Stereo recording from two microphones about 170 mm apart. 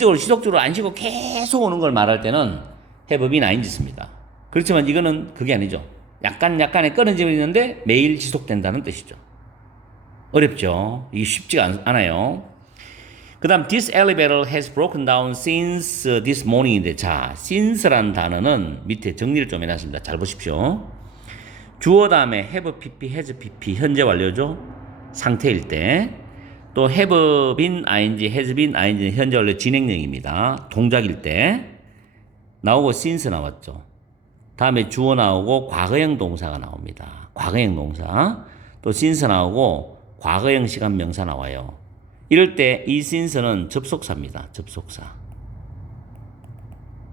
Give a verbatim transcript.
지속적으로 안 쉬고 계속 오는 걸 말할 때는 have been ing 씁니다. 그렇지만 이거는 그게 아니죠. 약간 약간의 끊어짐이 있는데 매일 지속된다는 뜻이죠. 어렵죠. 이게 쉽지가 않아요. 그 다음 this elevator has broken down since this morning인데 자, since란 단어는 밑에 정리를 좀 해놨습니다. 잘 보십시오. 주어 다음에 have pp, has pp 현재 완료죠. 상태일 때 또 have been ing, has been ing 현재 완료 진행형입니다. 동작일 때 나오고 since 나왔죠. 다음에 주어 나오고 과거형 동사가 나옵니다. 과거형 동사 또 since 나오고 과거형 시간 명사 나와요. 이럴 때 이 since는 접속사입니다. 접속사.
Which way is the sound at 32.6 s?
45° right (ahead or behind).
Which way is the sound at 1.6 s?
20° right (ahead or behind).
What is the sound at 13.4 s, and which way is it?
A man's voice, 45° right (ahead or behind).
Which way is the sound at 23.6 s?
50° right (ahead or behind).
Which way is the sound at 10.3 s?
45° right (ahead or behind).